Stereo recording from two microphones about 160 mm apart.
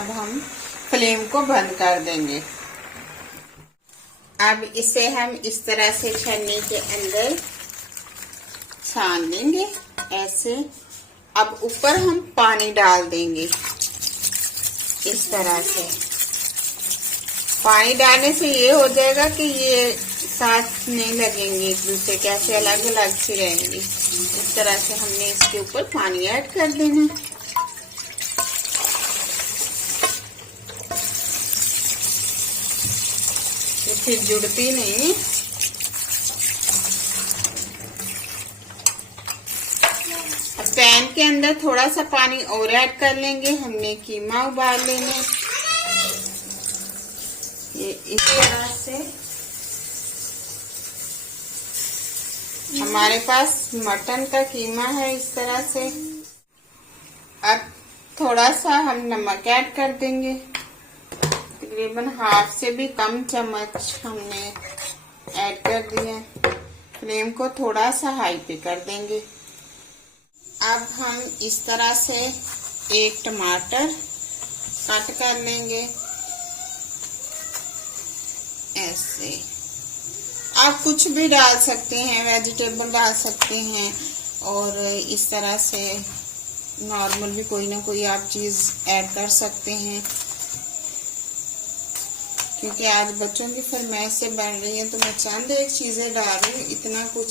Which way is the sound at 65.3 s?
Centre (ahead or behind).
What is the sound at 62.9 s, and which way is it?
Speech, centre (ahead or behind).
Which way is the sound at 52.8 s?
Centre (ahead or behind).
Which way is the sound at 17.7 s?
Centre (ahead or behind).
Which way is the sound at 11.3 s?
Centre (ahead or behind).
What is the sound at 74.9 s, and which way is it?
A woman's voice, 35° right (ahead or behind).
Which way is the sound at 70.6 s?
30° right (ahead or behind).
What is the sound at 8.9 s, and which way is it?
A woman's voice, 10° left (ahead or behind).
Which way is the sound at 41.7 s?
5° left (ahead or behind).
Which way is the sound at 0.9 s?
Centre (ahead or behind).